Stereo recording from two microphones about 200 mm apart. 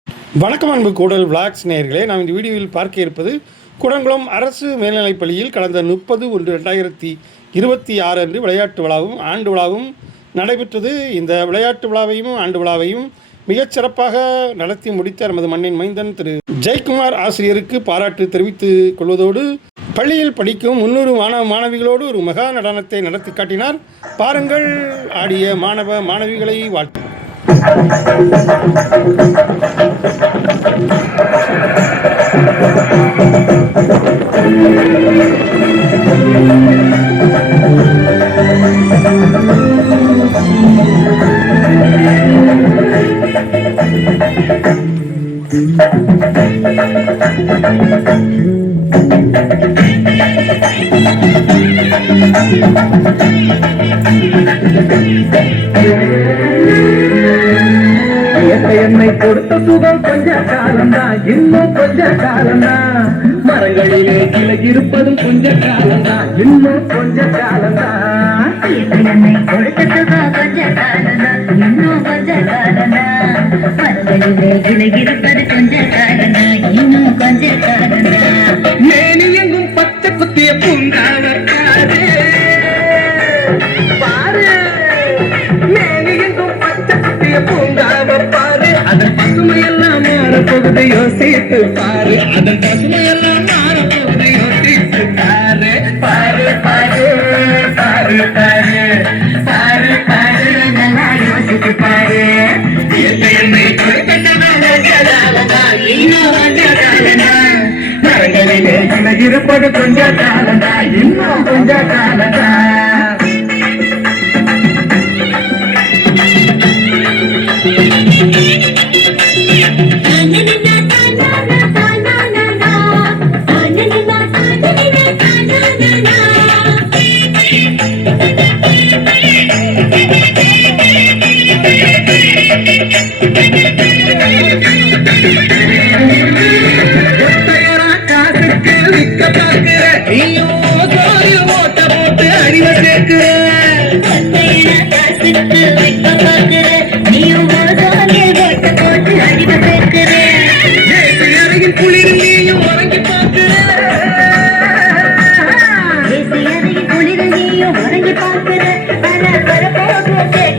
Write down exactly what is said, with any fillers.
வணக்கம் அன்பு கூடல் விளாக்ஸ் நேயர்களே, நாம் இந்த வீடியோவில் பார்க்க இருப்பது கூடங்குளம் அரசு மேல்நிலைப்பள்ளியில் கடந்த முப்பது ஒன்று ரெண்டாயிரத்தி இருபத்தி ஆறு அன்று விளையாட்டு விழாவும் ஆண்டு விழாவும் நடைபெற்றது. இந்த விளையாட்டு விழாவையும் ஆண்டு விழாவையும் மிகச்சிறப்பாக நடத்தி முடித்த நமது மண்ணின் மைந்தன் திரு ஜெயக்குமார் ஆசிரியருக்கு பாராட்டு தெரிவித்துக் கொள்வதோடு பள்ளியில் படிக்கும் முன்னூறு மாணவ மாணவிகளோடு ஒரு மெகா நடனத்தை நடத்தி காட்டினார். பாருங்கள் ஆடிய மாணவ மாணவிகளை வாழ்த்து. என்னை கொடுத்த சுகம் கொஞ்ச காலம்தான், இன்னும் கொஞ்ச காலம்தான். மரங்களிலே கிளை இருப்பதும் கொஞ்ச காலம்தான், இன்னும் கொஞ்ச காலம்தான். என்னை கொடுத்த சுகம் கொஞ்ச காலம்தான், இன்னும் கொஞ்ச காலம்தான். மரங்களிலே கிளை இருப்பது கொஞ்ச காலம்தான், இன்னும் கொஞ்ச காலம்தான். மேனி எங்கும் பச்சை குத்திய பூங்காவற்காது பாரு, மேனி எங்கும் பச்சை குத்திய பூங்காவ பாரு. அதன் பசுமையெல்லாம் மாறப்போகுது யோசித்து பாரு, அதன் பசுமையெல்லாம் மாறப்போகுது யோசித்து பாரு. பாரு பாரு பாரு பாரு பாரு பாரு நல்லா யோசித்து பாரு. என்னை மரங்களிலே இருப்பது கொஞ்ச காலந்தா, இன்னும் கொஞ்ச காலந்தா.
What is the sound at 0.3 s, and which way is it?
Speech, 25° right (ahead or behind).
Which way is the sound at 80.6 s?
40° left (ahead or behind).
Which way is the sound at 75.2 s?
55° left (ahead or behind).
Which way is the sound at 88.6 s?
20° left (ahead or behind).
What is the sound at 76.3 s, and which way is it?
Music, 30° left (ahead or behind).